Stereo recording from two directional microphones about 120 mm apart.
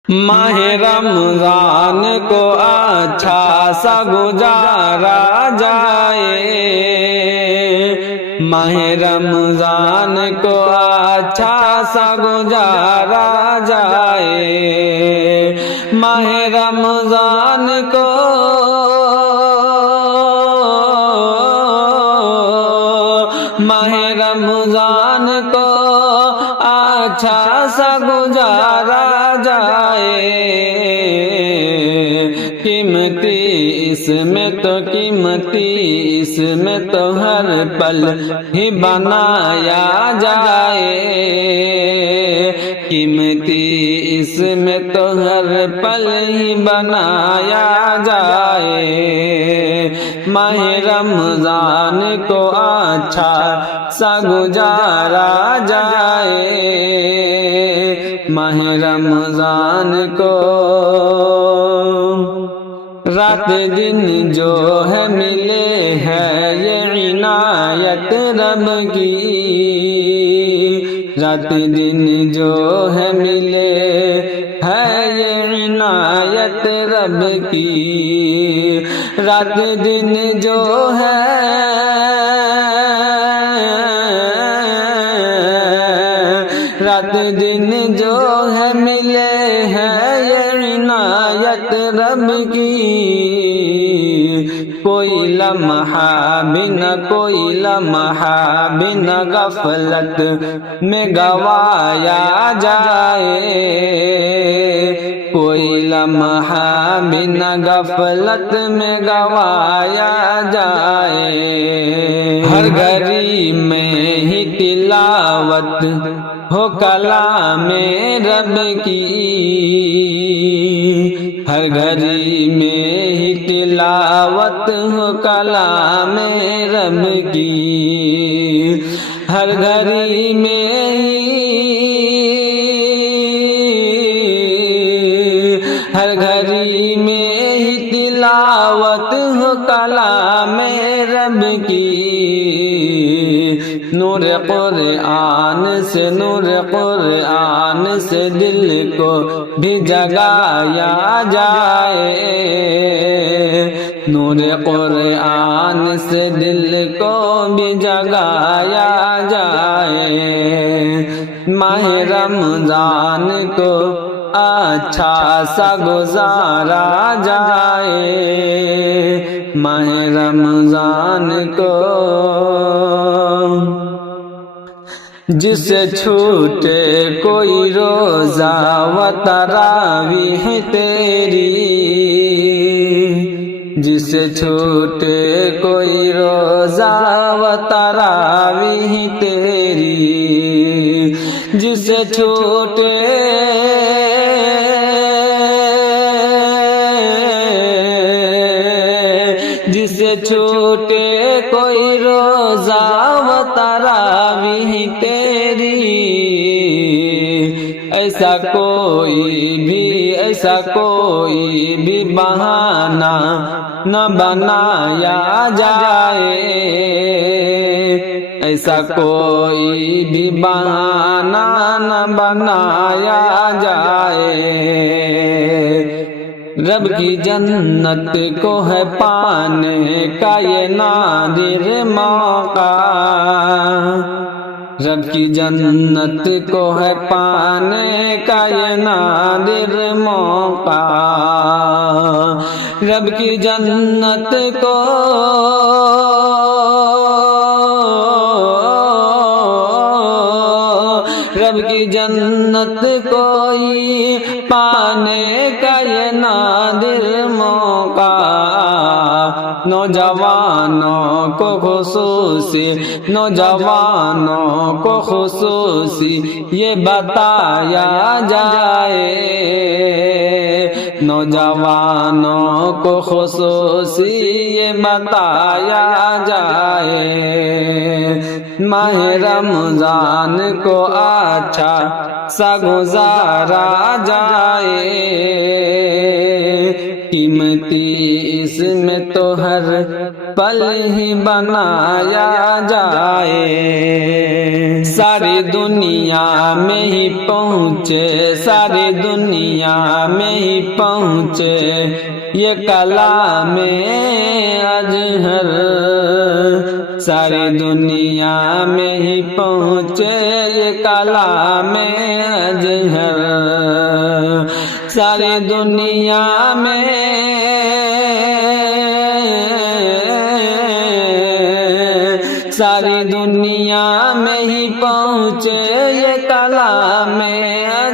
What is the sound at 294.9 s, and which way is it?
Mantra, 55° left (ahead or behind).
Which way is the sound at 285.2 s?
40° left (ahead or behind).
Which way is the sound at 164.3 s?
35° left (ahead or behind).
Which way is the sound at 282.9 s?
60° left (ahead or behind).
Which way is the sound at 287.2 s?
40° left (ahead or behind).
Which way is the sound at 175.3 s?
35° left (ahead or behind).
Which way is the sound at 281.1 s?
55° left (ahead or behind).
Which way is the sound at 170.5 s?
40° left (ahead or behind).